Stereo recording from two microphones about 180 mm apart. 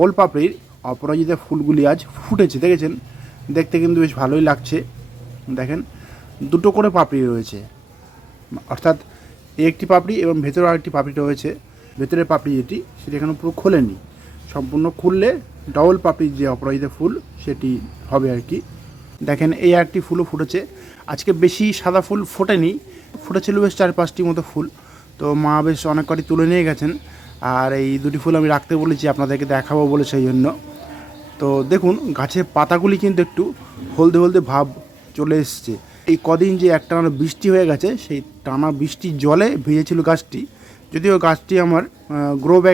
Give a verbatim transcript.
ফুল পাপড়ির অপরাজিতা ফুলগুলি আজ ফুটেছে, দেখেছেন, দেখতে কিন্তু বেশ ভালোই লাগছে। দেখেন দুটো করে পাপড়ি রয়েছে, অর্থাৎ একটি পাপড়ি এবং ভেতরে আরেকটি পাপড়ি রয়েছে। ভেতরের পাপড়ি যেটি সেটা এখনো পুরো খোলেনি, সম্পূর্ণ খুললে ডবল পাপড়ির যে অপরাজিতা ফুল সেটি হবে আর কি। দেখেন এই একটি ফুলও ফুটেছে, আজকে বেশি সাদা ফুল ফোটেনি, ফুটেছিল বেশ চার পাঁচটি মতো ফুল, তো মা বেশ অনেক কটি তুলে নিয়ে গেছেন। আর এই দুটি ফুল আমি রাখতে বলেছি, আপনাদেরকে দেখাবো বলে সেই জন্য। তো দেখুন গাছের পাতাগুলি কিন্তু একটু হলদে হলদে ভাব চলে এসছে। এই কদিন যে একটা টানা বৃষ্টি হয়ে গেছে, সেই টানা বৃষ্টির জলে ভিজেছিল গাছটি, যদিও গাছটি আমার গ্রো ব্যাগ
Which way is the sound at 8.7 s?
5° left (ahead or behind).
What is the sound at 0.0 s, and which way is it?
Speech, 5° right (ahead or behind).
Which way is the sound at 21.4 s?
Centre (ahead or behind).